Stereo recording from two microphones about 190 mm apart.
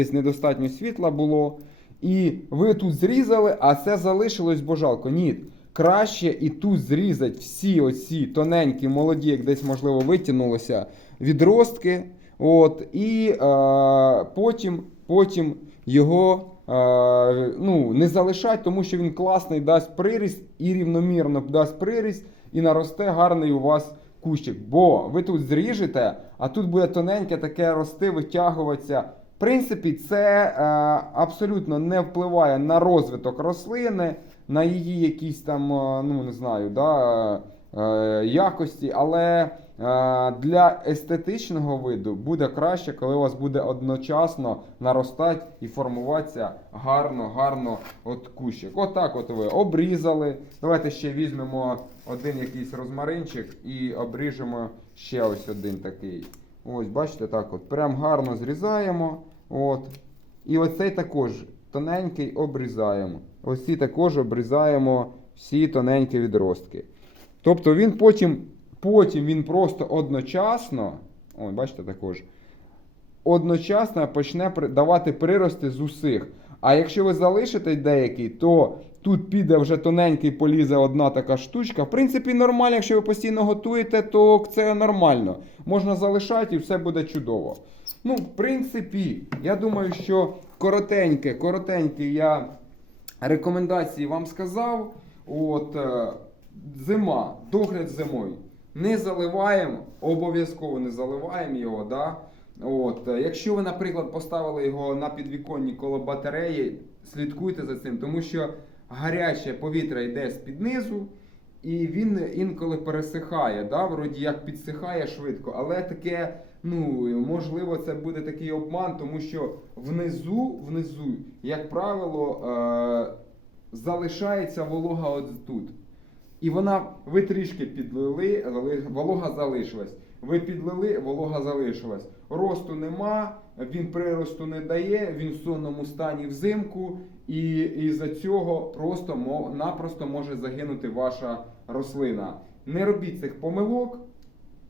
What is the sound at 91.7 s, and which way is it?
A man's voice, 5° left (ahead or behind).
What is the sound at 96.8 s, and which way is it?
A man's voice, 5° left (ahead or behind).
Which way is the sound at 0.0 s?
35° left (ahead or behind).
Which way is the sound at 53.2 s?
20° left (ahead or behind).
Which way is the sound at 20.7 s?
30° left (ahead or behind).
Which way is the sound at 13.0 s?
30° left (ahead or behind).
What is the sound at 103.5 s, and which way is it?
Speech, 5° left (ahead or behind).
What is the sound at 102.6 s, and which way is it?
A man's voice, 5° left (ahead or behind).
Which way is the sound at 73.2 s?
25° left (ahead or behind).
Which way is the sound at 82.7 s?
35° left (ahead or behind).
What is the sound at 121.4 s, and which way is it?
Speech, centre (ahead or behind).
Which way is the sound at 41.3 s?
20° left (ahead or behind).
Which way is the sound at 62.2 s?
25° left (ahead or behind).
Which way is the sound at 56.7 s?
20° left (ahead or behind).